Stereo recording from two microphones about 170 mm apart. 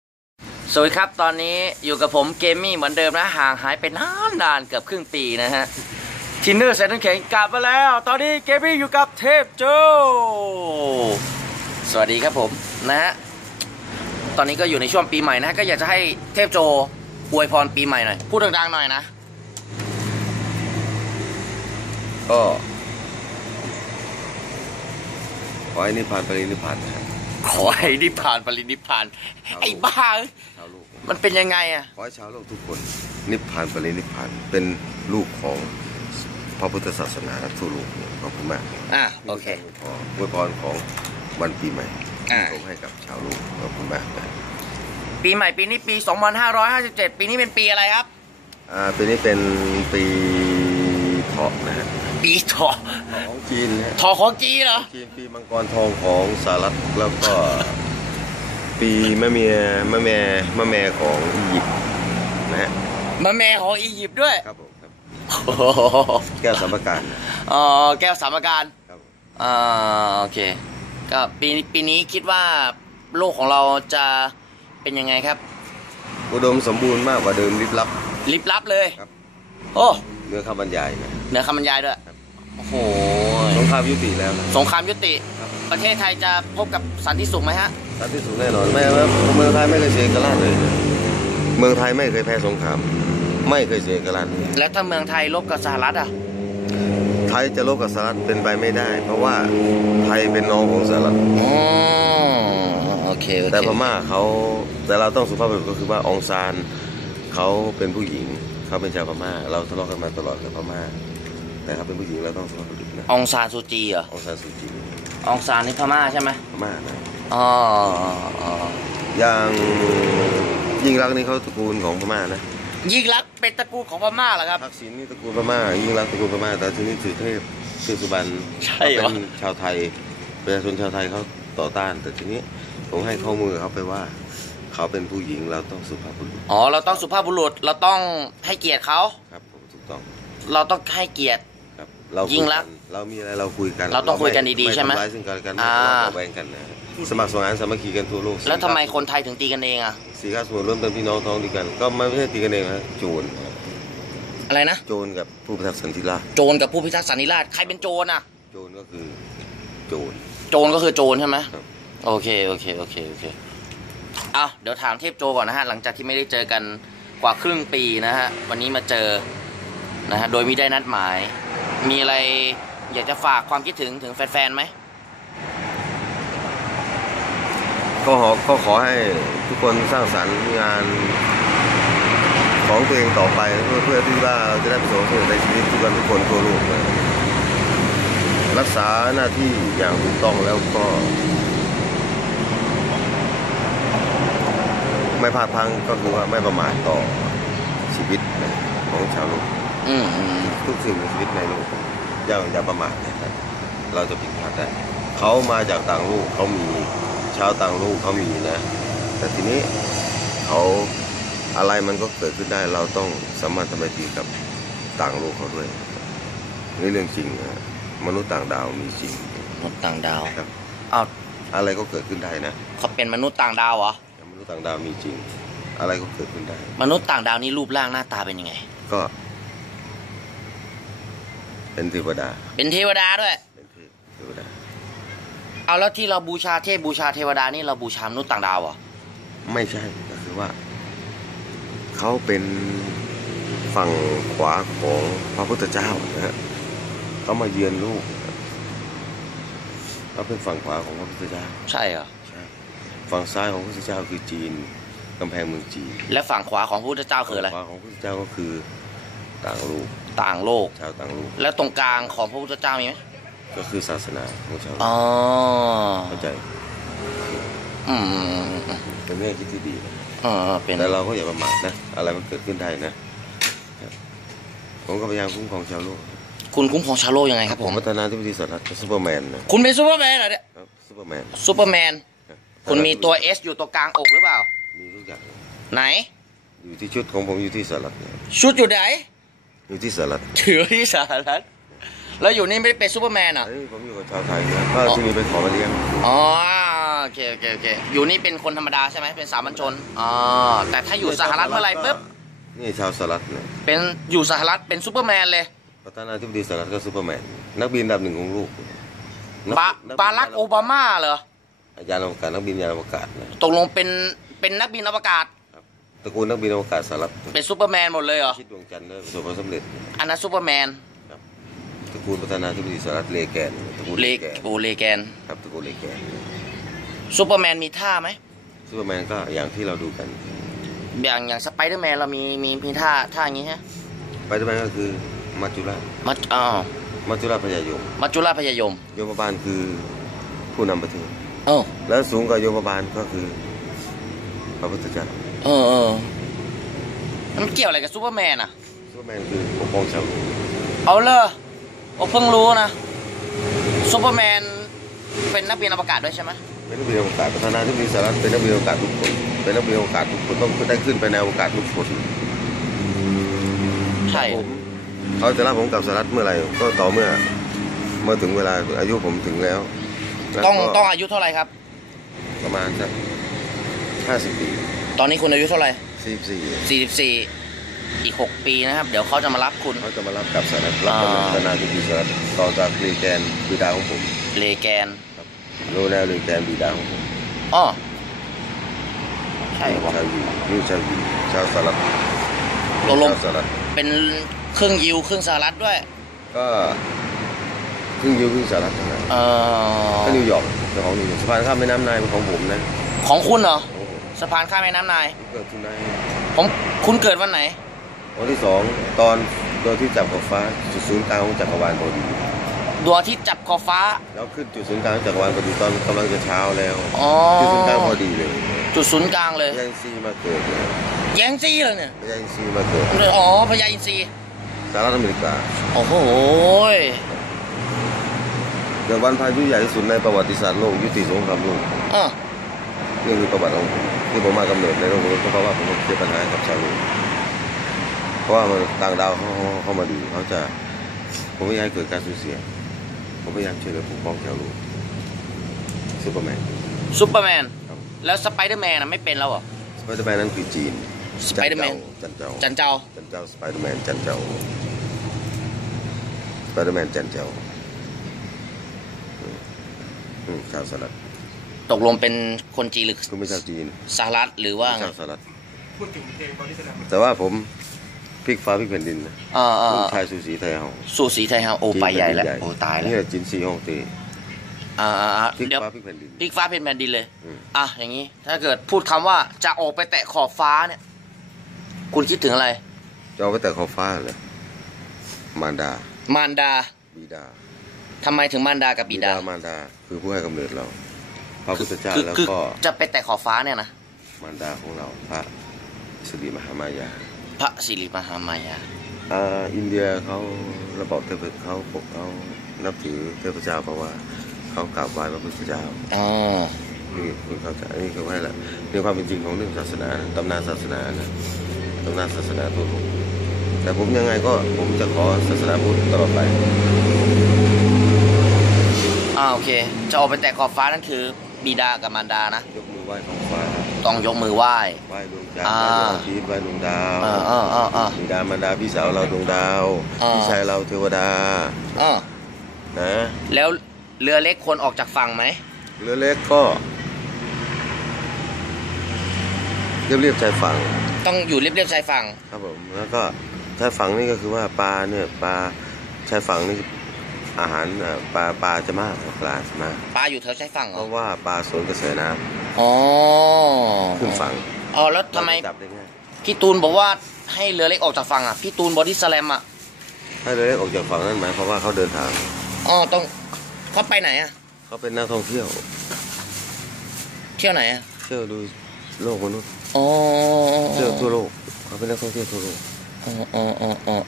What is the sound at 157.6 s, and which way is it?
Speech, 35° right (ahead or behind).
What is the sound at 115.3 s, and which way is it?
Speech, 35° right (ahead or behind).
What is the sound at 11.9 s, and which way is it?
Speech, 25° right (ahead or behind).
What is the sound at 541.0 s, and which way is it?
Speech, 65° right (ahead or behind).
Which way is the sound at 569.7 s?
80° right.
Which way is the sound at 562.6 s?
70° right (ahead or behind).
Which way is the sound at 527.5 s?
30° right (ahead or behind).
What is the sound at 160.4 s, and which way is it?
Speech, 35° right (ahead or behind).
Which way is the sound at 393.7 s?
60° right (ahead or behind).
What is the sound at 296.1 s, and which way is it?
A woman's voice, 60° right (ahead or behind).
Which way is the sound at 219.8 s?
55° right (ahead or behind).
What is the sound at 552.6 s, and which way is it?
Speech, 75° right (ahead or behind).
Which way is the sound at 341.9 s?
15° right (ahead or behind).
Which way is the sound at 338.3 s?
60° right (ahead or behind).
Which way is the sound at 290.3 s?
65° right (ahead or behind).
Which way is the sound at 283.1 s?
35° right (ahead or behind).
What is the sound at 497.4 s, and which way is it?
A man's voice, 30° right (ahead or behind).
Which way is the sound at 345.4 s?
65° right (ahead or behind).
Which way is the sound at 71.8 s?
35° right (ahead or behind).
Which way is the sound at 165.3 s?
15° right (ahead or behind).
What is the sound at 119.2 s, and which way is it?
Speech, 10° left (ahead or behind).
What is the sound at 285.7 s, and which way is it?
Speech, 50° right (ahead or behind).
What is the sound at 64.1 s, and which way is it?
Speech, 30° right (ahead or behind).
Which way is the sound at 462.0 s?
50° right (ahead or behind).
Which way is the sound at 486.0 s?
65° right (ahead or behind).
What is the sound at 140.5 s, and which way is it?
A man's voice, 35° right (ahead or behind).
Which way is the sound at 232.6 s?
60° right (ahead or behind).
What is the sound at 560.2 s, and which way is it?
Speech, 10° left (ahead or behind).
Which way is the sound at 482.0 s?
20° right (ahead or behind).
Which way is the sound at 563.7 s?
80° right.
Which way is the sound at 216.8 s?
10° right (ahead or behind).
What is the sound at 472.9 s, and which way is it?
Speech, 5° left (ahead or behind).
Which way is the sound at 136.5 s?
35° right (ahead or behind).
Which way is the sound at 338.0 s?
40° right (ahead or behind).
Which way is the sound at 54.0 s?
35° right (ahead or behind).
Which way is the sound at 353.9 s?
30° right (ahead or behind).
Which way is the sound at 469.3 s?
30° right (ahead or behind).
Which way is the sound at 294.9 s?
20° right (ahead or behind).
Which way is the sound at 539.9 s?
25° right (ahead or behind).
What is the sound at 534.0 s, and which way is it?
A man's voice, 20° right (ahead or behind).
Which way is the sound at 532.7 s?
10° right (ahead or behind).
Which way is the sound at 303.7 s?
30° right (ahead or behind).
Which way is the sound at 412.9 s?
35° right (ahead or behind).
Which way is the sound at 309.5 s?
25° right (ahead or behind).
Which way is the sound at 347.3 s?
35° right (ahead or behind).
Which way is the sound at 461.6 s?
30° right (ahead or behind).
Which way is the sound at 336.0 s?
35° right (ahead or behind).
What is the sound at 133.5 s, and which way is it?
Speech, 15° left (ahead or behind).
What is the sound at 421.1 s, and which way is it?
Speech, 75° right (ahead or behind).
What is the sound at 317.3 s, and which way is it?
Speech, 30° right (ahead or behind).